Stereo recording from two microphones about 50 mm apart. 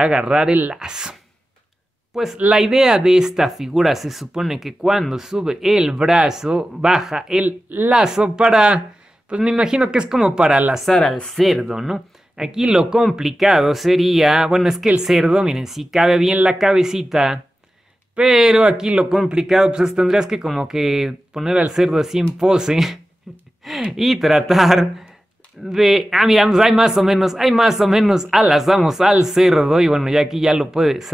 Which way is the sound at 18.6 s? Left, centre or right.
Centre.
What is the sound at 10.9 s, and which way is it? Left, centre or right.
Speech, centre.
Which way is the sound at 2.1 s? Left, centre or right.
Centre.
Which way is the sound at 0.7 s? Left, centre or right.
Centre.